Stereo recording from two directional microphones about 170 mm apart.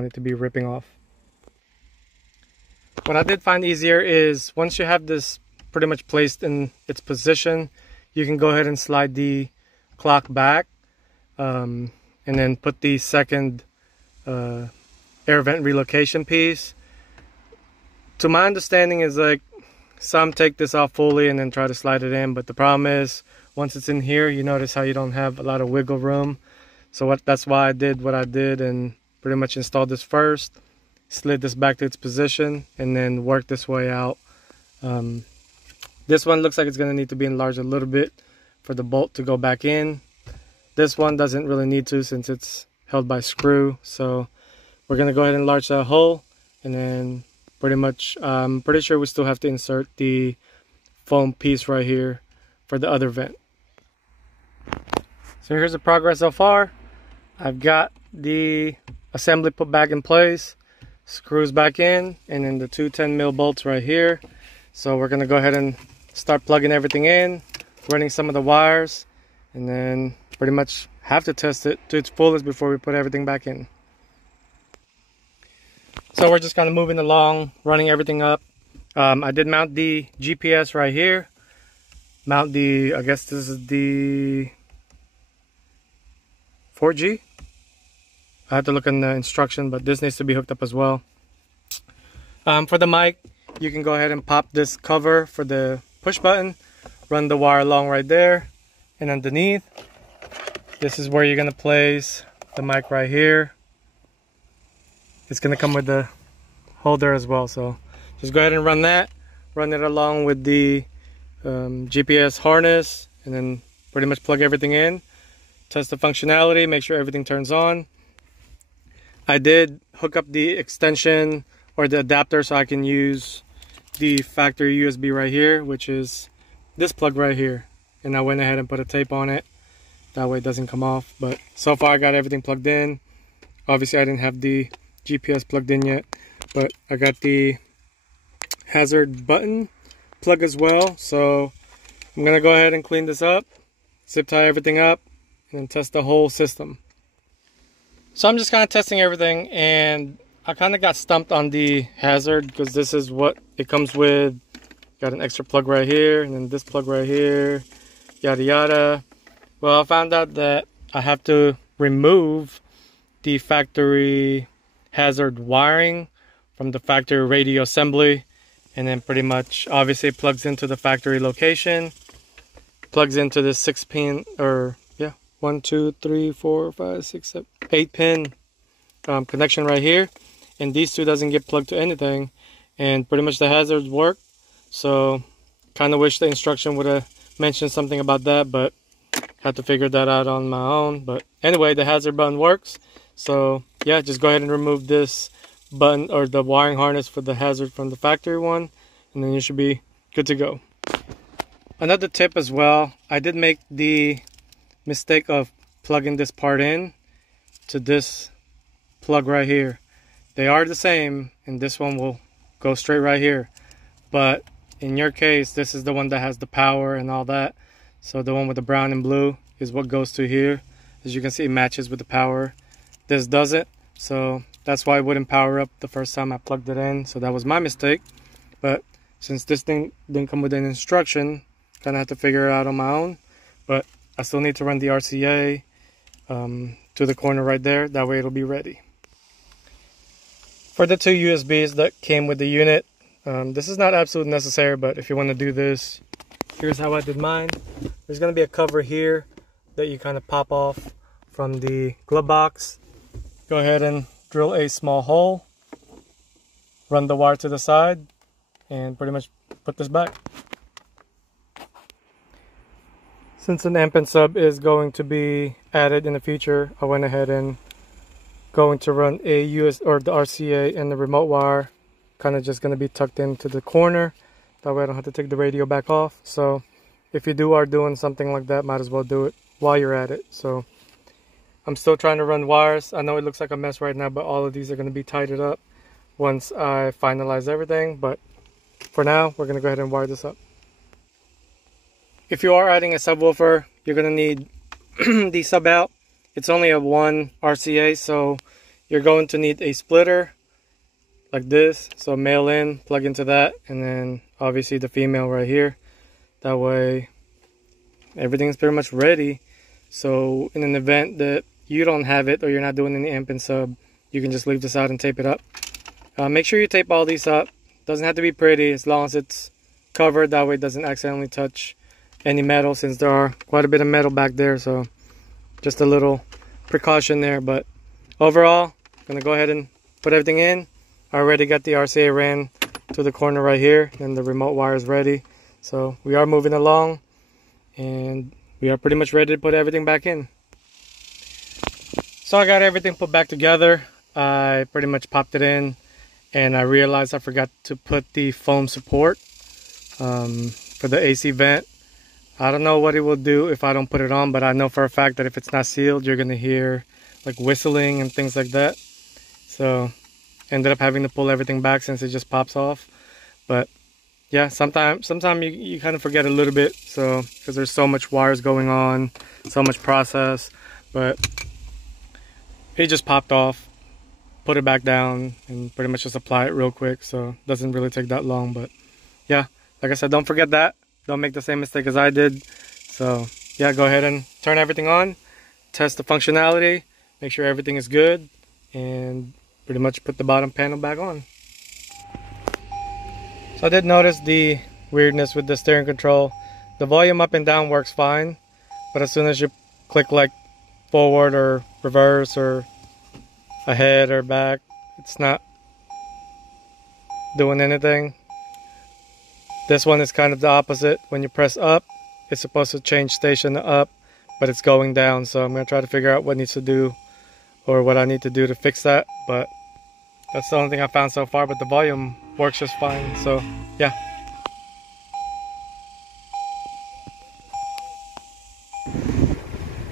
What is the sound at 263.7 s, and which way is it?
Speech, 15° left (ahead or behind).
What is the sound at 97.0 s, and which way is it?
Speech, 10° left (ahead or behind).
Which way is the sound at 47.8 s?
30° left (ahead or behind).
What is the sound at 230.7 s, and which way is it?
Speech, 20° left (ahead or behind).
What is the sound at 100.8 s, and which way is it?
Speech, 5° left (ahead or behind).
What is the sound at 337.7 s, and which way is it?
Speech, 30° left (ahead or behind).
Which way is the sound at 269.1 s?
40° left (ahead or behind).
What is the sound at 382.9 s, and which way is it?
Speech, 5° left (ahead or behind).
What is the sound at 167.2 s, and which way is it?
Speech, 30° left (ahead or behind).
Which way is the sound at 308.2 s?
15° left (ahead or behind).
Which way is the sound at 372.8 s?
30° left (ahead or behind).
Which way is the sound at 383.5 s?
20° left (ahead or behind).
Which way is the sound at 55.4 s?
25° left (ahead or behind).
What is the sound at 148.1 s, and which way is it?
Speech, 35° left (ahead or behind).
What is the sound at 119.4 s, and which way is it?
Speech, 25° left (ahead or behind).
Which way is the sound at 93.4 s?
20° left (ahead or behind).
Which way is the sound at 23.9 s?
5° left (ahead or behind).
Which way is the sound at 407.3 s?
20° left (ahead or behind).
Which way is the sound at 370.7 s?
5° right (ahead or behind).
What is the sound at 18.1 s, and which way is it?
Speech, 20° left (ahead or behind).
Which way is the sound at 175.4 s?
25° left (ahead or behind).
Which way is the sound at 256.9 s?
30° left (ahead or behind).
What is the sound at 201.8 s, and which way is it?
Speech, 10° left (ahead or behind).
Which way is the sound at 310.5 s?
10° left (ahead or behind).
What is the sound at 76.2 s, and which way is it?
Speech, 40° left (ahead or behind).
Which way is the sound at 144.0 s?
55° left (ahead or behind).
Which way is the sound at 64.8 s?
15° left (ahead or behind).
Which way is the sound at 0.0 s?
5° left (ahead or behind).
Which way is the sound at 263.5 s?
5° right (ahead or behind).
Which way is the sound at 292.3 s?
20° left (ahead or behind).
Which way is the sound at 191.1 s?
25° left (ahead or behind).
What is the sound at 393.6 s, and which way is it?
A man's voice, 15° left (ahead or behind).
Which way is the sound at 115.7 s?
40° left (ahead or behind).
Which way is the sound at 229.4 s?
10° right (ahead or behind).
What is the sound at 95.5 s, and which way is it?
Speech, 25° left (ahead or behind).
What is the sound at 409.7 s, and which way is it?
Speech, 25° left (ahead or behind).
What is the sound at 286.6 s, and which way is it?
Speech, 5° left (ahead or behind).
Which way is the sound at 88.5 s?
25° left (ahead or behind).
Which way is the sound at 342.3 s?
20° left (ahead or behind).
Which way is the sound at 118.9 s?
30° left (ahead or behind).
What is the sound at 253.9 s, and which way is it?
Speech, 25° left (ahead or behind).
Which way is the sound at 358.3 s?
25° left (ahead or behind).